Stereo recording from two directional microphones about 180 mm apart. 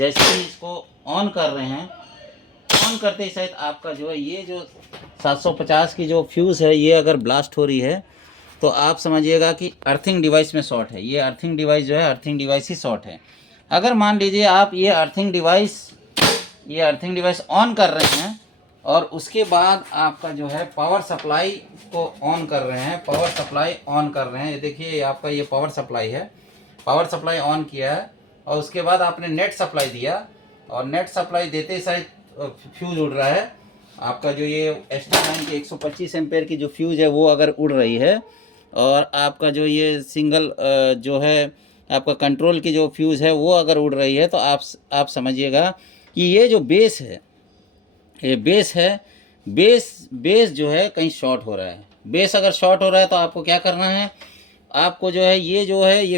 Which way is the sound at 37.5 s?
50° left (ahead or behind).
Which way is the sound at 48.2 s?
45° left (ahead or behind).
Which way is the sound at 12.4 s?
20° left (ahead or behind).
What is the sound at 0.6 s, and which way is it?
Whip, 15° left (ahead or behind).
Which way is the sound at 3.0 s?
10° left (ahead or behind).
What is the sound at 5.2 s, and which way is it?
Speech, 25° left (ahead or behind).